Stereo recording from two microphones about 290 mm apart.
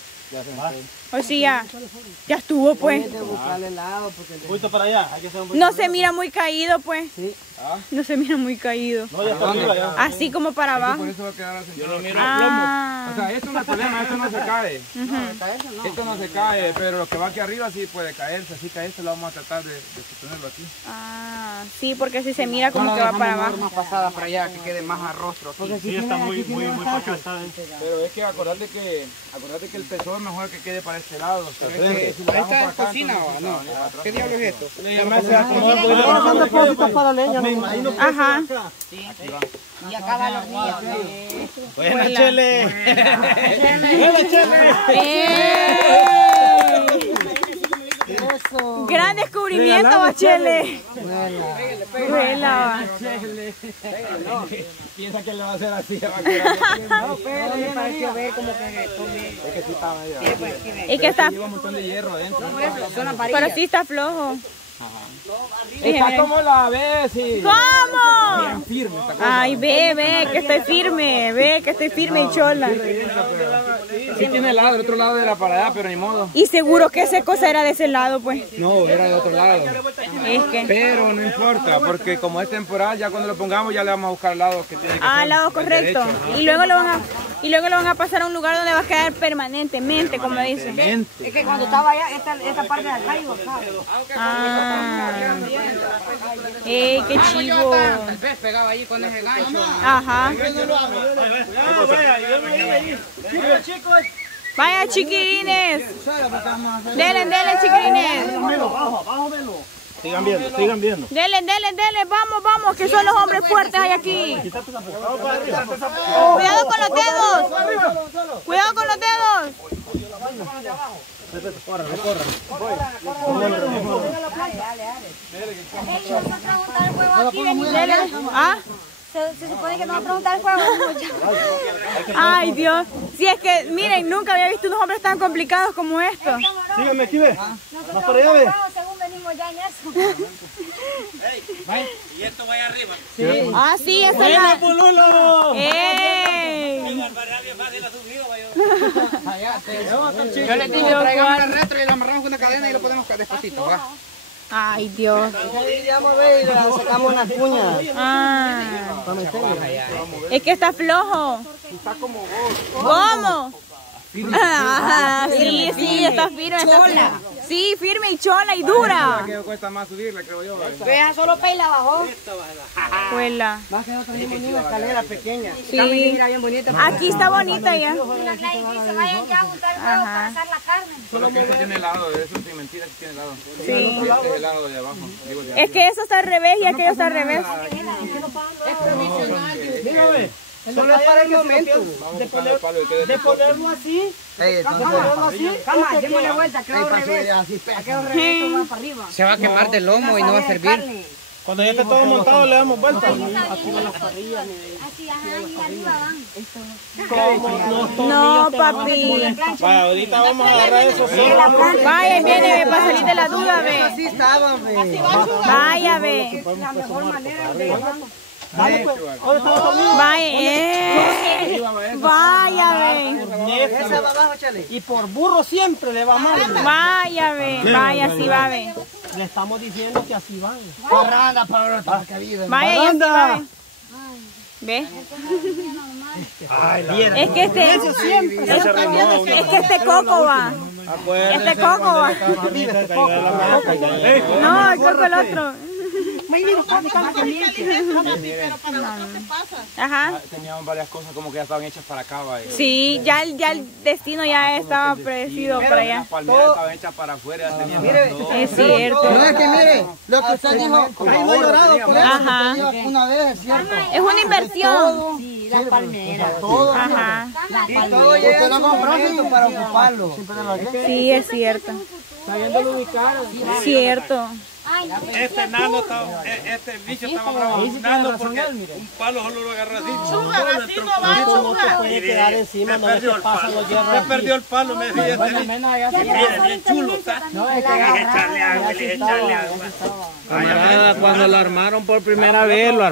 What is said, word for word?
Ya se ¿Ah? O sí, ya. Ya estuvo, pues. Voy para allá. Hay que hacer un poquito no se mira muy caído, pues. Sí. ¿Ah? No se mira muy caído. No, ya está arriba, ya. Así como para abajo. Por eso va a quedar asentado. Yo no miro ah. el plomo. O sea, esto no es problema, esto no se cae. Uh -huh. No, no. Esto no se cae, pero lo que va aquí arriba sí puede caerse. Así que esto lo vamos a tratar de, de sostenerlo aquí. Ah, sí, porque si se mira como no, que va para abajo. Más pasada para allá, que quede más a rostro. Porque sí, está muy, muy, muy para acá. Pero es que acordate que, acordate que el peso es mejor que quede para este lado. O sea, es que, si ¿esta es cocina o no? ¿Qué diablo es esto? Son depósitos para leña. Ajá. Sí. Y acá va los niños. Buena, Chele. Buena, Chele. Eso. Gran descubrimiento, Chele. Vuela. Piensa que le va a hacer así. No, pero me pareció ver como que es que sí está medio. Es que está. Lleva un montón de hierro adentro. Pero sí está flojo. Ajá. Está como la ves y... ¿Cómo? Bien firme esta cosa. Ay, ve, ve, que estoy firme, ve, que estoy firme no, y chola. Sí tiene el lado, el otro lado era para allá, pero ni modo. Y seguro que esa cosa era de ese lado, pues. No, era de otro lado. Es que... Pero no importa, porque como es temporal, ya cuando lo pongamos ya le vamos a buscar el lado que tiene que Ah, el lado correcto. Y luego lo van a... Y luego lo van a pasar a un lugar donde va a quedar permanentemente, como dicen. Es que cuando estaba allá, esta, esta parte de acá iba, ¿sabes? Ah. ¡Ey, qué chivo! Tal vez pegaba ahí cuando se gancho. Ajá. Vaya, chiquirines. Delen, delen, chiquirines. Sigan viendo, sigan viendo. Dele, dele, dele, vamos, vamos, que son los hombres fuertes hay aquí. Cuidado con los dedos. Cuidado con los dedos. Corran, corran. ¿Ah? Se, se supone que no va a preguntar el juego. Ay, Dios. Si es que, miren, nunca había visto unos hombres tan complicados como estos. Síganme aquí, ve. Más para allá, ve. Según venimos ya en eso. Y esto va allá arriba. Sí. Ah, sí, esa es la... ¡Polulo! ¡Ey! Yo les dije, traigamos una retro y lo amarramos con una cadena y lo ponemos despacito, ¿va? Ay, Dios. Vamos a ver y le sacamos una cuña. Ah. Es que está flojo. Está como vos. ¿Cómo? Ah, sí, sí, está firme. Chola. Sí, firme y chola y dura. Que cuesta más subirla, creo yo. Vean, solo peila abajo. Juela. Más que no tenemos ni una escalera pequeña. Sí. Aquí está bonita ya. La Gladys dice, vayan ya a juntar el huevo para asar la carne. Solo que eso tiene helado, eso sin mentira sí tiene helado. Sí. Este es helado de abajo. Es que eso está al revés y aquello está al revés. Es provisional. Dígame. Solo es para el momento de, poner, de ponerlo así. Hey, ponerlo así. Cama, démosle vuelta, quedó al revés. Aquello revés va para arriba. Se va a quemar del lomo y no va a servir. Cuando ya esté todo montado le damos vuelta. Aquí van las parrillas. Así, ajá, y arriba van. No, papi. Vaya, ahorita vamos a agarrar eso solo. Vaya, viene para salir de la duda, ve. Así estaban, ve. Vaya, ve. La mejor manera de... Vaya, pues. Vaya, eh. Vaya, ve. Esa va abajo, chale. Y por burro siempre le va mal. Vaya, ve. Vaya, así va, ve. Le estamos diciendo que así van. Parranda, para que viven. Vaya, y así va, ve. ¿Ve? Es que este, es que este coco va. Este coco va. No, el coco el otro. Ajá. Teníamos varias cosas como que ya estaban hechas para acá. ¿Vale? Sí, ya el, ya el destino ya estaba predecido para allá. Las palmeras estaban hechas para afuera. Ya mire, es cierto. No es que mire, lo que usted dijo, hay muy dorado por eso. Ajá. Una vez, es cierto. Es una inversión. Sí, las palmeras. Todo. Ajá. Y todo usted lo compró para ocuparlo. Sí, es cierto. Sabiéndolo ubicar. Cierto. Este nano estaba, este bicho estaba bravo porque un palo solo lo agarró así. No te puede quedar encima, no se pasan los hierros. Me perdió el palo, me decía. Miren, bien chulo está. No, es que echarle agua, echarle agua. Camarada, cuando lo armaron por primera vez, lo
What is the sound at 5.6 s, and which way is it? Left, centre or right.
Speech, centre.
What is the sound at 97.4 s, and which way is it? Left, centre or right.
Speech, right.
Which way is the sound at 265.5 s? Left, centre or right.
Left.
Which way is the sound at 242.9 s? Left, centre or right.
Right.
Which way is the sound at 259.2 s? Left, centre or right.
Right.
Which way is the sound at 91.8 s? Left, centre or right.
Centre.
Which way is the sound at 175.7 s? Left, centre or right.
Left.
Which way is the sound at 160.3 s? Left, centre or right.
Centre.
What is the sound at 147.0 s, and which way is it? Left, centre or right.
Speech, right.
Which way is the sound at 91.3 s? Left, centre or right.
Left.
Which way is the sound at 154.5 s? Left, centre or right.
Centre.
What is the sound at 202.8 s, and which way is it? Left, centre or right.
Speech, right.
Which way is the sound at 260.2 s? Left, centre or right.
Centre.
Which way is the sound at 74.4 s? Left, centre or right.
Right.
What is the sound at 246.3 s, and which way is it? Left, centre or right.
Speech, left.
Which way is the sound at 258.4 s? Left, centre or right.
Centre.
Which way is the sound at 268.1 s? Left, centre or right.
Right.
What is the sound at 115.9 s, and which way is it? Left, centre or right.
Speech, centre.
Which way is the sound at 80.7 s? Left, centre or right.
Right.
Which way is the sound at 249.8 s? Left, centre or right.
Centre.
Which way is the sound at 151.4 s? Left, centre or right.
Right.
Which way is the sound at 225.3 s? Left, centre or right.
Centre.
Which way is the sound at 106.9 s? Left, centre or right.
Centre.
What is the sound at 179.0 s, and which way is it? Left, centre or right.
Speech, right.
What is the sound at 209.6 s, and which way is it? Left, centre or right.
Speech, right.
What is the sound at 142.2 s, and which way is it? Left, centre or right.
Speech, right.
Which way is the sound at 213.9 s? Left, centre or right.
Right.